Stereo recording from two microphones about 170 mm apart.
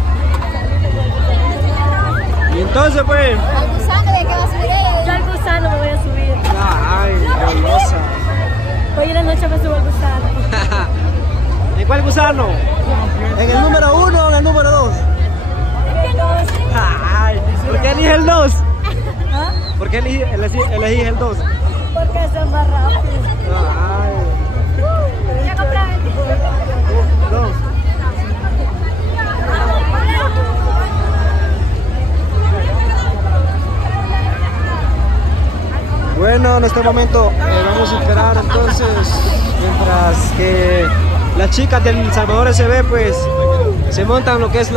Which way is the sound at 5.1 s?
5° right (ahead or behind).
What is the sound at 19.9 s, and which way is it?
Speech, 5° right (ahead or behind).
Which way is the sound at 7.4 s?
35° right (ahead or behind).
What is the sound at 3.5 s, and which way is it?
Music, 25° right (ahead or behind).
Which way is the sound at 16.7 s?
15° left (ahead or behind).